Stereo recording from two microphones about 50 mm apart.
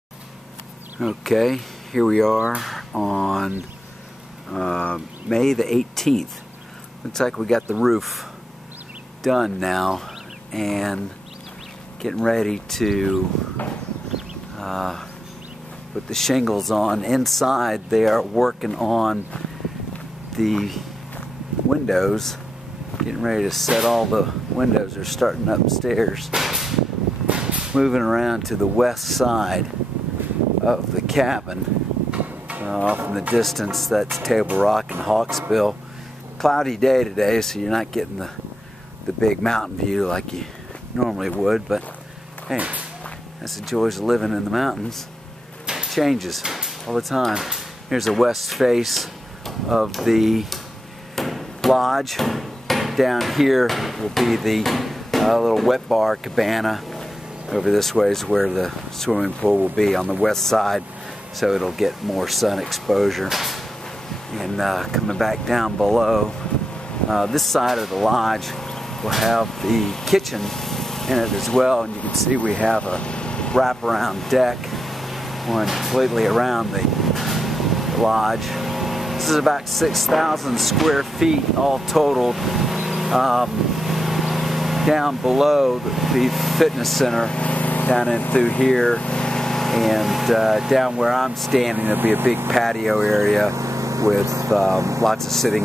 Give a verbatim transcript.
Okay, here we are on uh, May the eighteenth. Looks like we got the roof done now and getting ready to uh, put the shingles on. Inside they are working on the windows, getting ready to set all the windows. They're starting upstairs, moving around to the west side of the cabin. Uh, off in the distance, that's Table Rock and Hawksbill. Cloudy day today, so you're not getting the the big mountain view like you normally would, but hey, that's the joys of living in the mountains. It changes all the time. Here's the west face of the lodge. Down here will be the uh, little wet bar cabana. Over this way is where the swimming pool will be, on the west side, so it'll get more sun exposure. And uh, coming back down below, uh, this side of the lodge will have the kitchen in it as well, and you can see we have a wraparound deck going completely around the lodge. This is about six thousand square feet all totaled. Um, down below the fitness center, down in through here, and uh, down where I'm standing there'll be a big patio area with um, lots of sitting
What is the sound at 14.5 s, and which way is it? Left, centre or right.
Speech, centre.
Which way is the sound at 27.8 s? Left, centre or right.
Centre.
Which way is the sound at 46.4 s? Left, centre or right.
Centre.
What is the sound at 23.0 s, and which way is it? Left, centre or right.
Speech, centre.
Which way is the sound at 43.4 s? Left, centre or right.
Centre.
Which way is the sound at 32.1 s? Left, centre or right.
Right.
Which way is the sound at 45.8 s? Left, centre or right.
Centre.